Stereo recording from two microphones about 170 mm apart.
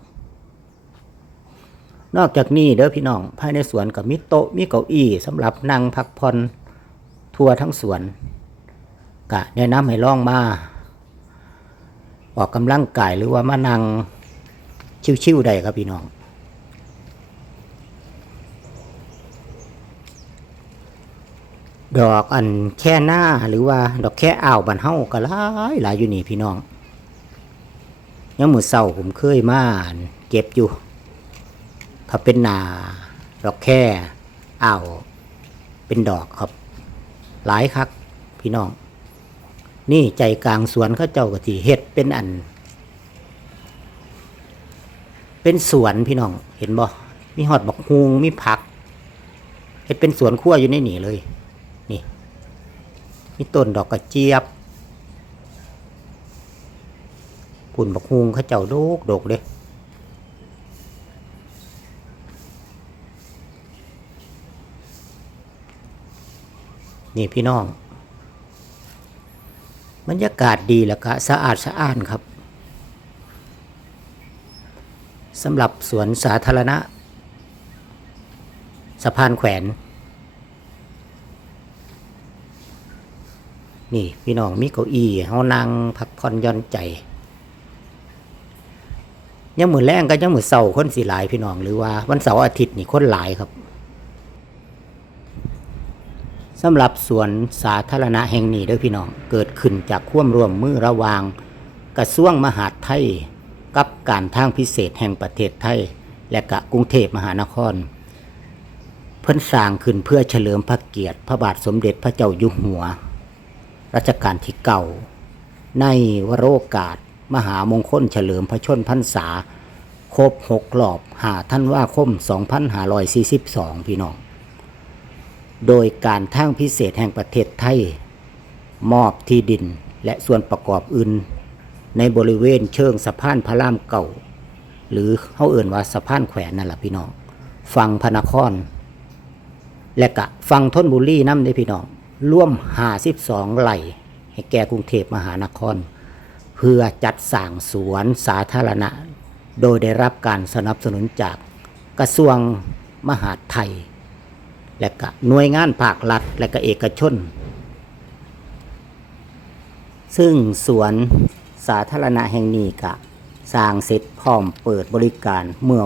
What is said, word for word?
นอกจากนี้เด้อพี่น้องภายในสวนก็มีโต๊ะมีเก้าอี้สำหรับนั่งพักผ่อนทั่วทั้งสวนก็แนะนำให้ลองมาออกกำลังกายหรือว่ามานั่งชิวๆได้ครับพี่น้องดอกอันแค่หน้าหรือว่าดอกแค่อ่าวบันเฮาก็หลายหลายอยู่นี่พี่น้องยังมื้อเช้าผมเคยมาเก็บอยู่ถ้าเป็นหน้าดอกแค่อ่าวเป็นดอกครับหลายคักพี่น้องนี่ใจกลางสวนเขาเจ้าก็สิเฮ็ดเป็นอันเป็นสวนพี่น้องเห็นบ่มีฮอดบักฮุงมีผักเฮ็ดเป็นสวนครัวอยู่ในนี่เลยนี่มีต้นดอกกระเจี๊ยบปุ่นบักฮุงเขาเจ้าโดกโดกเด้นี่พี่น้องบรรยากาศดีแล้วก็สะอาดสะอ้านครับสำหรับสวนสาธารณะสะพานแขวนนี่พี่น้องมีเก้าอี้เฮานั่งพักผ่อนหย่อนใจยังมื้อแลงก็ยังมื้อเช้าคนสิหลายพี่น้องหรือว่าวันเสาร์อาทิตย์นี่คนหลายครับสำหรับสวนสาธารณะแห่งนี้เด้อพี่น้องเกิดขึ้นจากความร่วมมือระหว่างกระทรวงมหาดไทยกับการทางพิเศษแห่งประเทศไทยและก็กรุงเทพมหานครเพิ่นสร้างขึ้นเพื่อเฉลิมพระเกียรติพระบาทสมเด็จพระเจ้าอยู่หัวรัชกาลที่เก้าในวโรกาสมหามงคลเฉลิมพระชนมพรรษาครบหกรอบห้าธันวาคมสองพันห้าร้อยสี่สิบสองพี่น้องโดยการทางพิเศษแห่งประเทศไทยมอบที่ดินและส่วนประกอบอื่นในบริเวณเชิงสะพานพระรามเก่าหรือเขาเอ่ยว่าสะพานแขวนนั่นแหละพี่น้องฝั่งพระนครและกะฝั่งธนบุรีน้ำได้พี่น้องร่วมห้าสิบสองไร่ให้แก่กรุงเทพมหานครเพื่อจัดสร้างสวนสาธารณะโดยได้รับการสนับสนุนจากกระทรวงมหาดไทยและก็หน่วยงานภาครัฐและก็เอกชนซึ่งสวนสาธารณะแห่งนี้ก็สร้างเสร็จพร้อมเปิดบริการเมื่อ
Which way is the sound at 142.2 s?
5° right (ahead or behind).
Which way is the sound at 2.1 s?
10° right (ahead or behind).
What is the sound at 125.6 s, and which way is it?
Speech, 5° right (ahead or behind).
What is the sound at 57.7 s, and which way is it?
A man's voice, centre (ahead or behind).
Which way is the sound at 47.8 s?
15° left (ahead or behind).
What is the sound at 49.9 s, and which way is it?
A man's voice, centre (ahead or behind).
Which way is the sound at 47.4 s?
Centre (ahead or behind).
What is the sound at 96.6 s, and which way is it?
Speech, 5° right (ahead or behind).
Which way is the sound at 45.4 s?
Centre (ahead or behind).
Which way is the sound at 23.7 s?
20° right (ahead or behind).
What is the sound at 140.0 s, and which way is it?
Speech, 5° right (ahead or behind).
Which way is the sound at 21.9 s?
15° right (ahead or behind).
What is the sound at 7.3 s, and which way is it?
Speech, 10° right (ahead or behind).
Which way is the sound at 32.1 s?
5° right (ahead or behind).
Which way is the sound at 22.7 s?
20° right (ahead or behind).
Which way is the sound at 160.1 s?
15° right (ahead or behind).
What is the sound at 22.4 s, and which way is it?
Speech, 5° right (ahead or behind).